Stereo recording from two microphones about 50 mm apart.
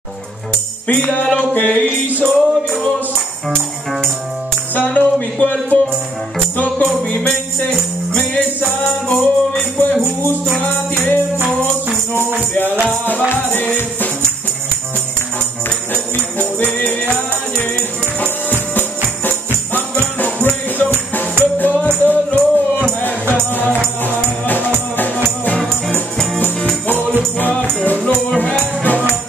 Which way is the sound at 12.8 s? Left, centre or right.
Left.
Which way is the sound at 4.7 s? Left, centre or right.
Left.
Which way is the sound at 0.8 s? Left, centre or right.
Left.